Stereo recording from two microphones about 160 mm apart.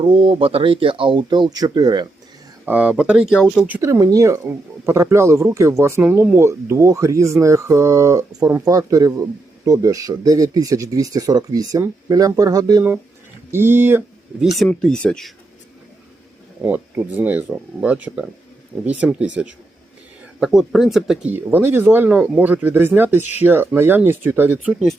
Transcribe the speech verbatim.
про батарейки Autel чотири. Батарейки Autel чотири мені потрапляли в руки в основному двох різних форм-факторів, тобі ж дев'ять тисяч двісті сорок вісім мАч і вісім тисяч. От тут знизу, бачите? вісім тисяч. Так от, принцип такий. Вони візуально можуть відрізнятися ще наявністю та відсутністю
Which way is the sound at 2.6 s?
10° right (ahead or behind).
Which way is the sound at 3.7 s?
20° right (ahead or behind).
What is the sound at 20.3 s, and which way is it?
Speech, centre (ahead or behind).